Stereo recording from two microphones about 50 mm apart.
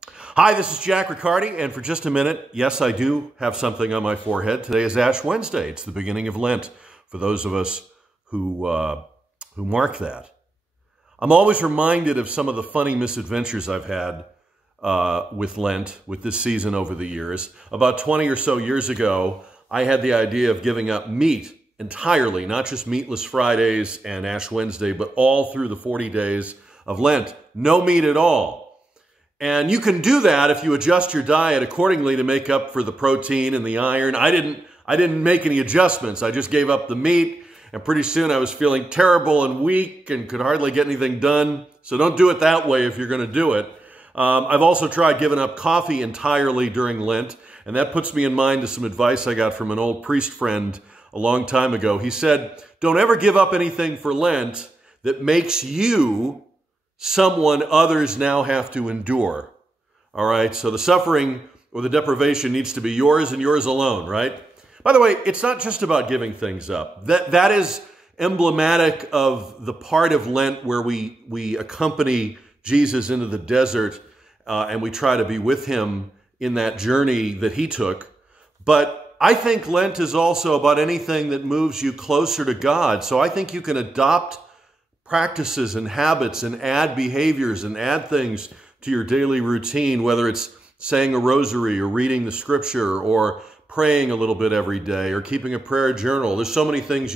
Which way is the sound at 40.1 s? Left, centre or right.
Centre.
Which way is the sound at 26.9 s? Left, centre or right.
Centre.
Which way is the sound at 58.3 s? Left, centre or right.
Centre.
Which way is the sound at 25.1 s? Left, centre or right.
Right.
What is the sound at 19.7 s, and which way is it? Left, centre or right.
Speech, centre.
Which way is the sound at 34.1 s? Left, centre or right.
Centre.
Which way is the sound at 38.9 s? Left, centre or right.
Centre.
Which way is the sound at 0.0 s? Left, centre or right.
Centre.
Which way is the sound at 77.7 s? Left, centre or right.
Centre.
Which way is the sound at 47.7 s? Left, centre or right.
Right.